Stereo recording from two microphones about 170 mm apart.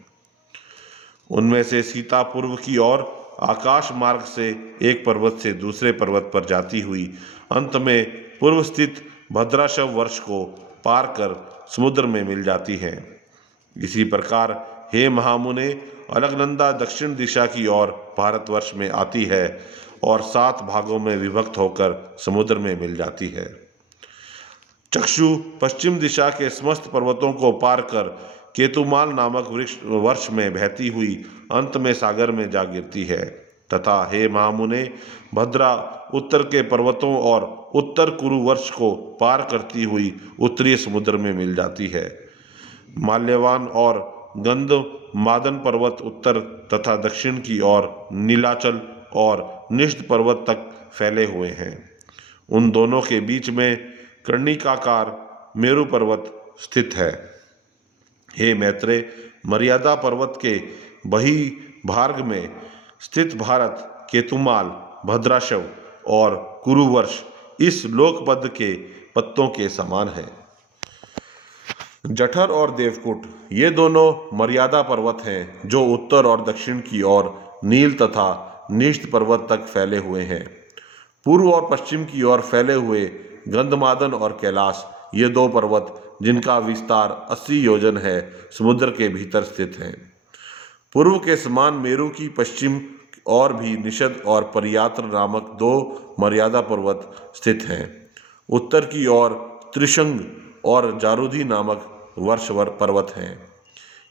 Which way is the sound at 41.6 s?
30° right (ahead or behind).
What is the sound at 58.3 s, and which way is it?
A man's voice, 35° right (ahead or behind).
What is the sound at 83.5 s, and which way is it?
A man's voice, 35° right (ahead or behind).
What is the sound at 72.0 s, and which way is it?
A man's voice, 35° right (ahead or behind).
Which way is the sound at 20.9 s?
30° right (ahead or behind).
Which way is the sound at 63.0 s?
35° right (ahead or behind).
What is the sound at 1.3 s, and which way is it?
A man's voice, 30° right (ahead or behind).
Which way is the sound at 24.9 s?
35° right (ahead or behind).